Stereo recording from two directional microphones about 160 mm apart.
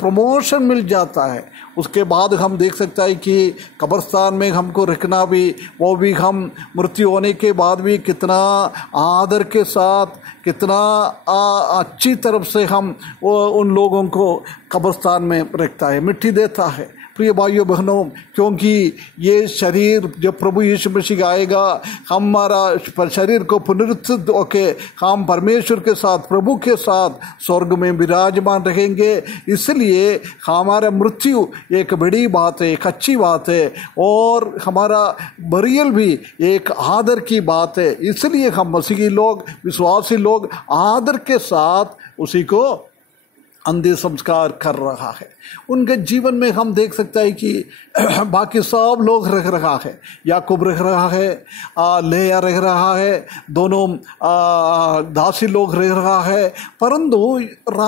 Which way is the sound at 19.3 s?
35° left (ahead or behind).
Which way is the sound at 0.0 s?
35° left (ahead or behind).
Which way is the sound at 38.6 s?
30° left (ahead or behind).